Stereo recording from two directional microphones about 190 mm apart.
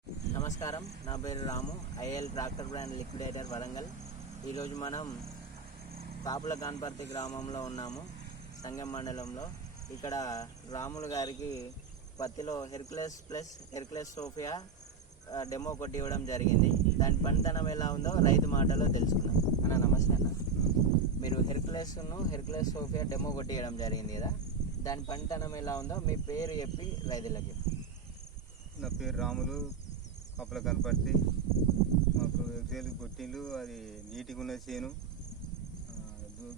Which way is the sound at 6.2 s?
20° left (ahead or behind).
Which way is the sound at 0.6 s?
20° left (ahead or behind).